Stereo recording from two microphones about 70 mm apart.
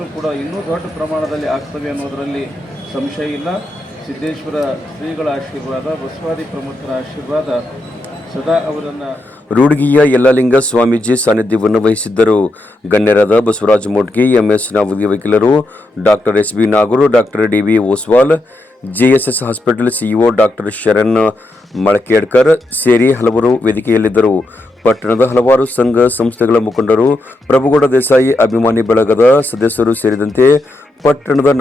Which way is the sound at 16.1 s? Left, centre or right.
Left.